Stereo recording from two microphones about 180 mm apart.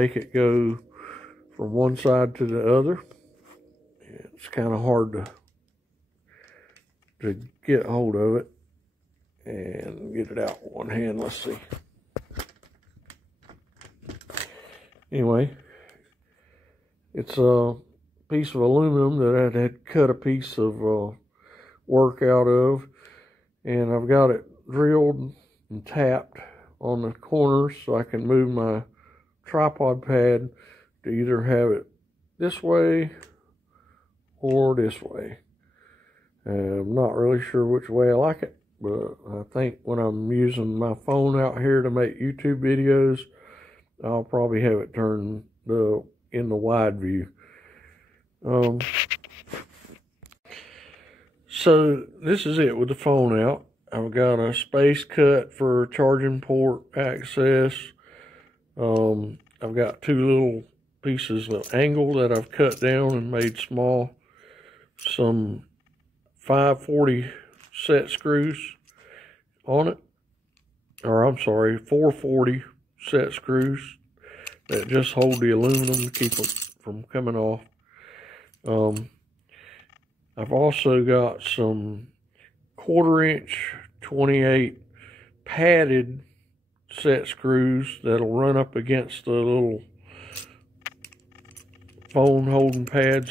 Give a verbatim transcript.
Make it go from one side to the other. It's kind of hard to to get a hold of it and get it out with one hand. Let's see. Anyway, it's a piece of aluminum that I had cut a piece of uh, work out of, and I've got it drilled and tapped on the corners so I can move my tripod pad to either have it this way or this way. Uh, I'm not really sure which way I like it, but I think when I'm using my phone out here to make YouTube videos, I'll probably have it turned the in the wide view. Um, so this is it with the phone out. I've got a space cut for charging port access. Um, I've got two little pieces of angle that I've cut down and made small. Some five forty set screws on it. Or I'm sorry, four forty set screws that just hold the aluminum to keep it from coming off. Um, I've also got some quarter inch twenty-eight padded set screws that'll run up against the little phone holding pads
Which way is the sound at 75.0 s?
30° right (ahead or behind).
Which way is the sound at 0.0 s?
5° left (ahead or behind).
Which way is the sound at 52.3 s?
35° right (ahead or behind).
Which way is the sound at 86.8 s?
30° right (ahead or behind).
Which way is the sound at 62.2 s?
Centre (ahead or behind).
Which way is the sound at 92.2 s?
25° right (ahead or behind).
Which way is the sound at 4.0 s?
10° left (ahead or behind).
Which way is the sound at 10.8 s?
5° left (ahead or behind).